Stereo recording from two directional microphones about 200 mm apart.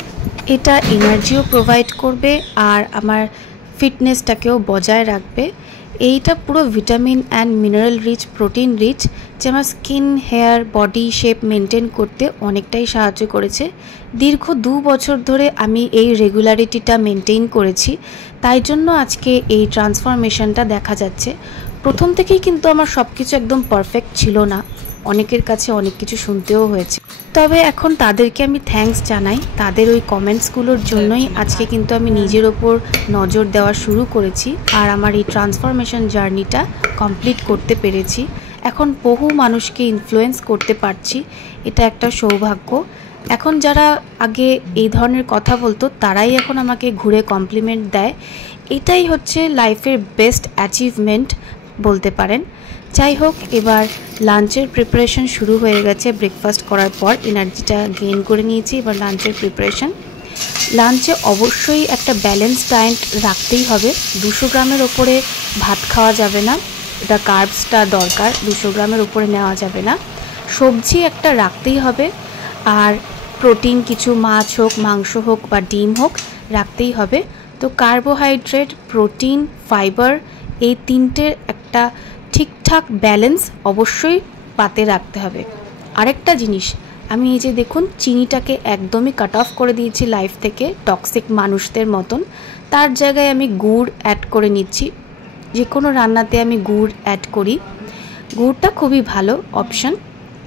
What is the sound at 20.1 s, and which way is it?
A woman's voice, 30° left (ahead or behind).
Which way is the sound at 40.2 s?
30° left (ahead or behind).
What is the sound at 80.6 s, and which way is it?
A woman's voice, 25° left (ahead or behind).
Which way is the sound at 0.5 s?
40° left (ahead or behind).